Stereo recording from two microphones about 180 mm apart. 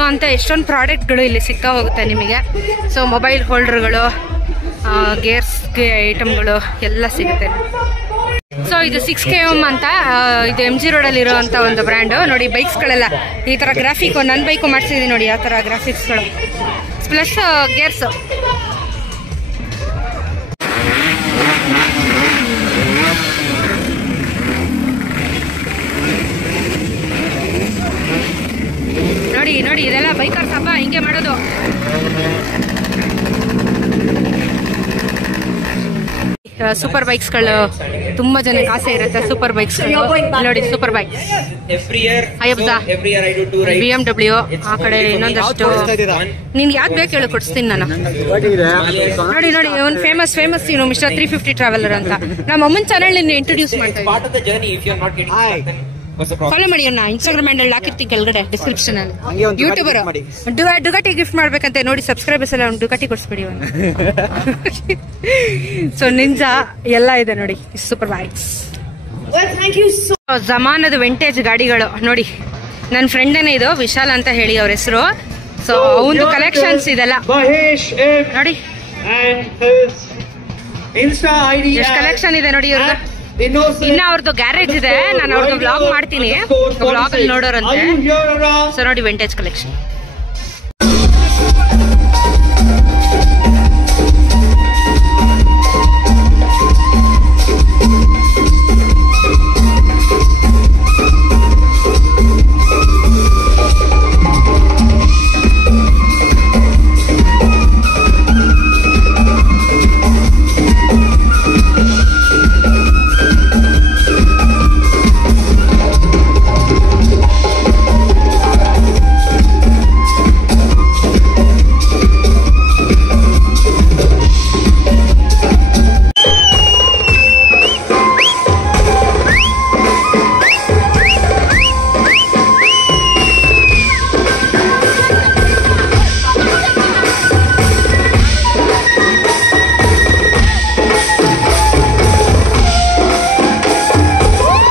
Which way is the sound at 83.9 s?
10° right (ahead or behind).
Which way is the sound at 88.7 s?
5° right (ahead or behind).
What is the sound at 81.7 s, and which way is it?
Speech, 15° right (ahead or behind).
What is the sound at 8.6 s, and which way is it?
A woman's voice, 5° left (ahead or behind).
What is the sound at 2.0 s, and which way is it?
A woman's voice, 15° right (ahead or behind).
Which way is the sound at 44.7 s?
10° right (ahead or behind).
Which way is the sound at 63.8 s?
35° left (ahead or behind).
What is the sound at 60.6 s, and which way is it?
Speech, 15° left (ahead or behind).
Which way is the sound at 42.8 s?
50° right (ahead or behind).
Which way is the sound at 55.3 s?
45° left (ahead or behind).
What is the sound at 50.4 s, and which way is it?
A woman's voice, 15° right (ahead or behind).